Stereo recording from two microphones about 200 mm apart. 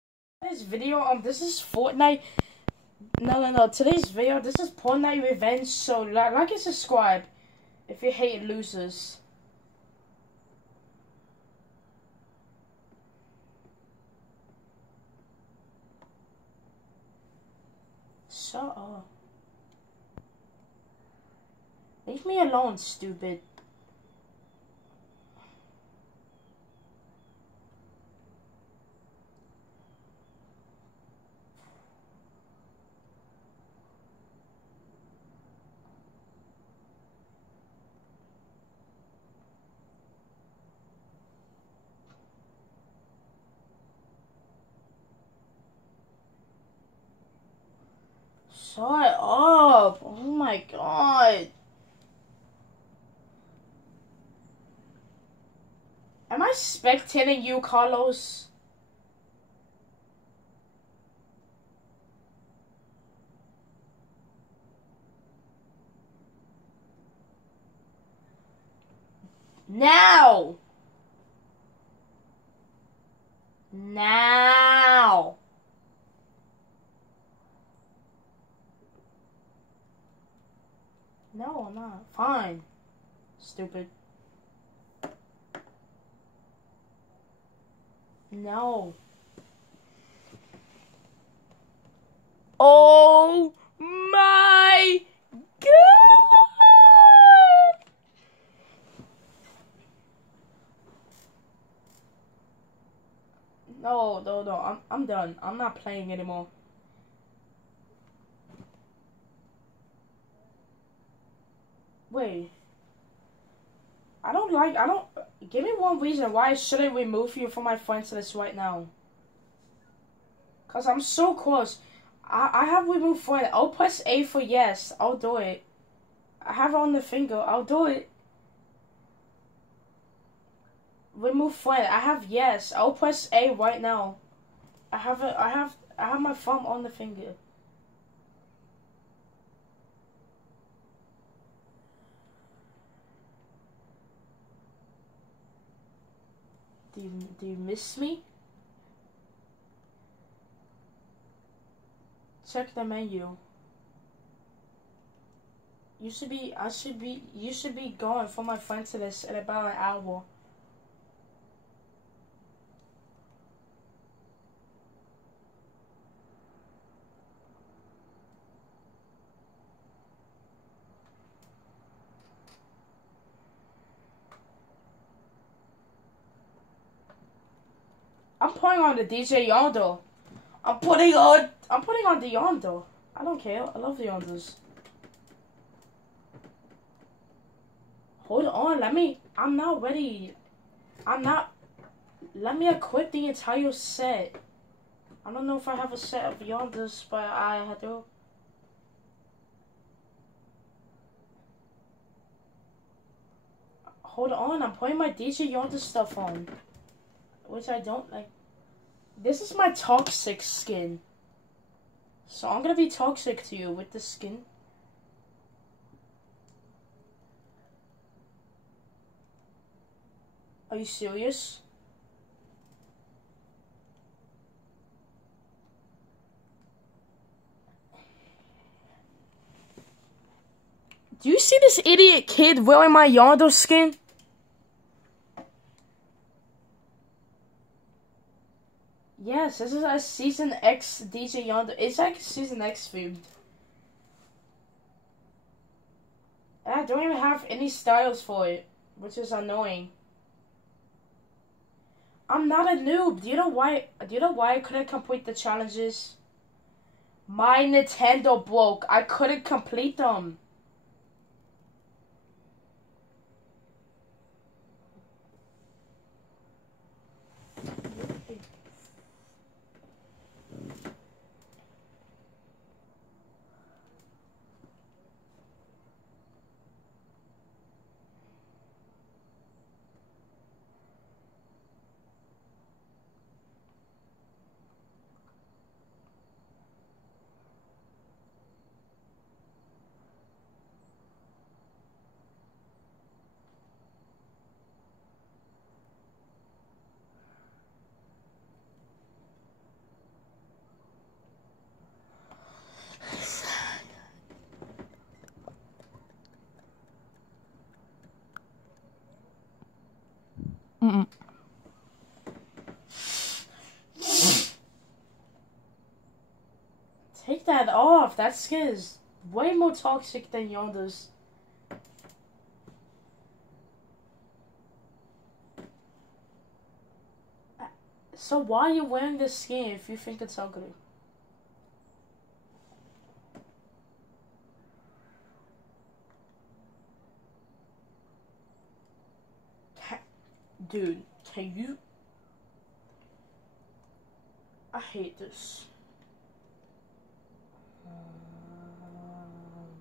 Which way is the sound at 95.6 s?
50° left (ahead or behind).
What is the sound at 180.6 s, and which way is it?
Speech, 30° left (ahead or behind).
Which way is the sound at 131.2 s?
25° left (ahead or behind).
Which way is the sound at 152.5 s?
20° left (ahead or behind).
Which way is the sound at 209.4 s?
25° left (ahead or behind).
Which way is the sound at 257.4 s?
25° left (ahead or behind).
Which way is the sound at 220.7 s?
30° left (ahead or behind).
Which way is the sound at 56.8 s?
25° left (ahead or behind).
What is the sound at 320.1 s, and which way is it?
Speech, 20° left (ahead or behind).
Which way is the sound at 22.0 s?
25° left (ahead or behind).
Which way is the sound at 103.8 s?
20° left (ahead or behind).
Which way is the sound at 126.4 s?
25° left (ahead or behind).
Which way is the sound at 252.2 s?
25° left (ahead or behind).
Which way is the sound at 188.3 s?
30° left (ahead or behind).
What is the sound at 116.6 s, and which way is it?
Speech, 25° left (ahead or behind).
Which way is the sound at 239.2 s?
20° left (ahead or behind).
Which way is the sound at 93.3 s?
45° left (ahead or behind).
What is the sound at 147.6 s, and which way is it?
Speech, 20° left (ahead or behind).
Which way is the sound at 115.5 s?
25° left (ahead or behind).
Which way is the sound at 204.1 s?
30° left (ahead or behind).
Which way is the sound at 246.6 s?
30° left (ahead or behind).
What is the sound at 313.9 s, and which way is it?
Sneeze, 25° left (ahead or behind).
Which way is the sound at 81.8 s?
25° left (ahead or behind).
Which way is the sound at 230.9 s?
25° left (ahead or behind).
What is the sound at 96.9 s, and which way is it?
Police car, 50° left (ahead or behind).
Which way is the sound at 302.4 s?
20° left (ahead or behind).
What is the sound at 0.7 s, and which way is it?
Speech, 20° left (ahead or behind).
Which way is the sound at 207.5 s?
25° left (ahead or behind).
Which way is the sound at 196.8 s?
30° left (ahead or behind).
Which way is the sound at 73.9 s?
25° left (ahead or behind).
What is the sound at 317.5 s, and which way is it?
Speech, 25° left (ahead or behind).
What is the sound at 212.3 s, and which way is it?
Speech, 25° left (ahead or behind).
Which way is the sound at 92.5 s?
25° left (ahead or behind).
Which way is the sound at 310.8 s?
25° left (ahead or behind).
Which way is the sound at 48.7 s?
25° left (ahead or behind).